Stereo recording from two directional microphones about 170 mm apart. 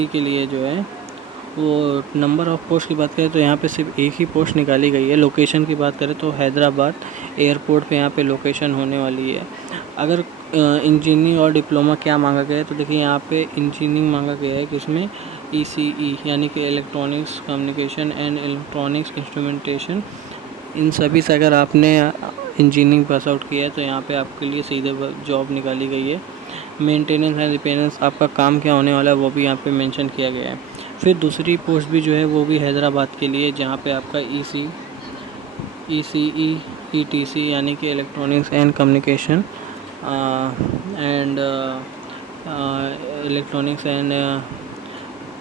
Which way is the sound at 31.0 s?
45° right (ahead or behind).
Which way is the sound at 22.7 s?
55° right (ahead or behind).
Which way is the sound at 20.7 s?
55° right (ahead or behind).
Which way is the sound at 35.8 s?
35° right (ahead or behind).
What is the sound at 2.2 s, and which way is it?
Speech, 45° right (ahead or behind).